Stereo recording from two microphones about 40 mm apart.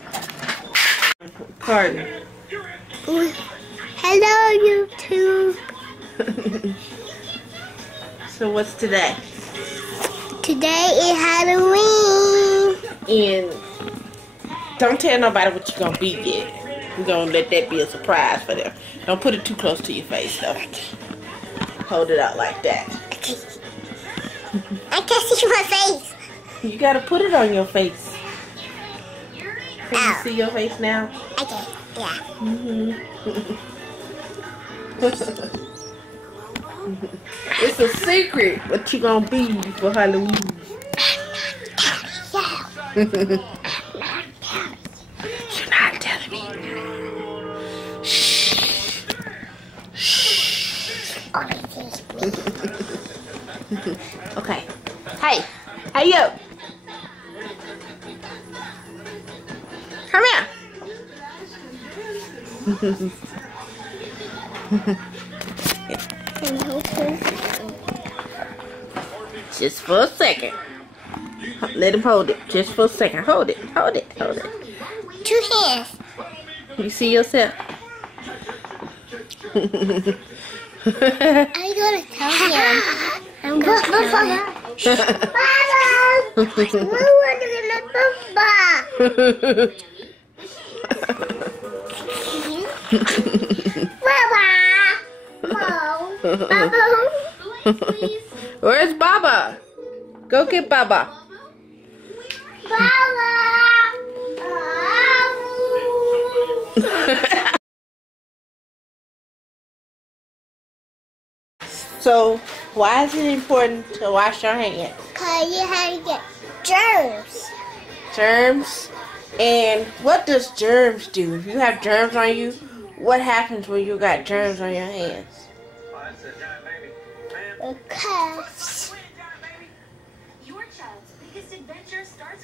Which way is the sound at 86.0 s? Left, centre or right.
Left.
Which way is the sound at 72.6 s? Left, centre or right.
Left.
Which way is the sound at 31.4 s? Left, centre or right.
Centre.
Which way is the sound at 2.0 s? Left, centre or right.
Centre.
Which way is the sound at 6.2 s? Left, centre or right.
Left.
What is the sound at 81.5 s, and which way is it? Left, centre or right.
A child's voice, centre.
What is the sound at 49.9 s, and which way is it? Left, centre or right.
Snort, centre.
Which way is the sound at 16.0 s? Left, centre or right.
Left.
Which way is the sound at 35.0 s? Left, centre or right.
Centre.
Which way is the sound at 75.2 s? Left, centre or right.
Centre.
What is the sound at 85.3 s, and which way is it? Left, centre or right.
A child's voice, centre.